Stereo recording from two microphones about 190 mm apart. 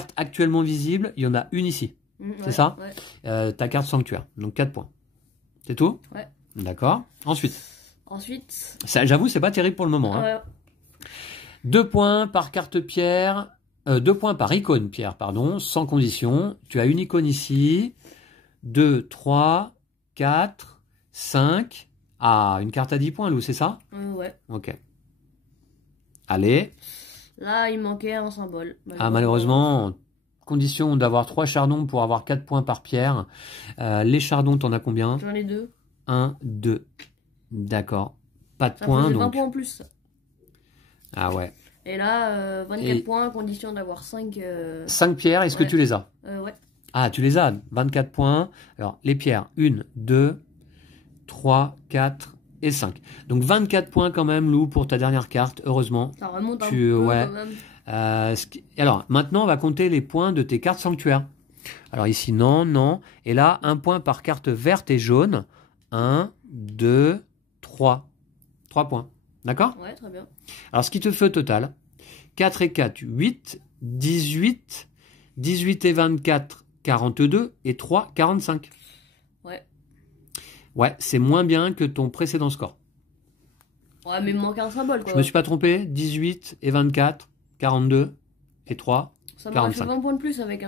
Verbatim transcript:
actuellement visible, il y en a une ici. Mmh, c'est ouais, ça ouais. euh, Ta carte sanctuaire. Donc quatre points. C'est tout? Ouais. D'accord. Ensuite. Ensuite. J'avoue, c'est pas terrible pour le moment. Ouais. Hein. Deux points par carte pierre. Euh, deux points par icône pierre, pardon, sans condition. Tu as une icône ici. deux, trois, quatre, cinq. Ah, une carte à dix points, Lou, c'est ça? euh, Ouais. Ok. Allez. Là, il manquait un symbole. Malheureusement. Ah, malheureusement, condition d'avoir trois chardons pour avoir quatre points par pierre. Euh, les chardons, t'en as combien? J'en ai deux. un, deux. D'accord. Pas de ça points. Donc... vingt points en plus. Ah ouais. Et là, euh, vingt-quatre Et... points, condition d'avoir cinq... Euh... cinq pierres, est-ce ouais. que tu les as? euh, Ouais. Ah, tu les as, vingt-quatre points. Alors, les pierres, un, deux, trois, quatre et cinq. Donc, vingt-quatre points quand même, Lou, pour ta dernière carte, heureusement. Ça remonte un tu... peu ouais. quand même. Euh, qui... Alors, maintenant, on va compter les points de tes cartes sanctuaires. Alors, ici, non, non. Et là, un point par carte verte et jaune. un, deux, trois. trois points. D'accord? Ouais, très bien. Alors, ce qui te fait au total, quatre et quatre, huit, dix-huit, dix-huit et vingt-quatre, quarante-deux, et trois, quarante-cinq. Ouais. Ouais, c'est moins bien que ton précédent score. Ouais, mais il me manque un symbole, quoi. Je me suis pas trompé, dix-huit et vingt-quatre, quarante-deux, et trois, ça quarante-cinq. Ça m'aurait fait vingt points de plus avec un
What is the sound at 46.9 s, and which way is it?
Speech, 30° left (ahead or behind).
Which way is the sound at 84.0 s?
65° left (ahead or behind).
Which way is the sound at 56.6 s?
40° left (ahead or behind).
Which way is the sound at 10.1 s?
60° left (ahead or behind).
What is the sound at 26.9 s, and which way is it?
Speech, 65° left (ahead or behind).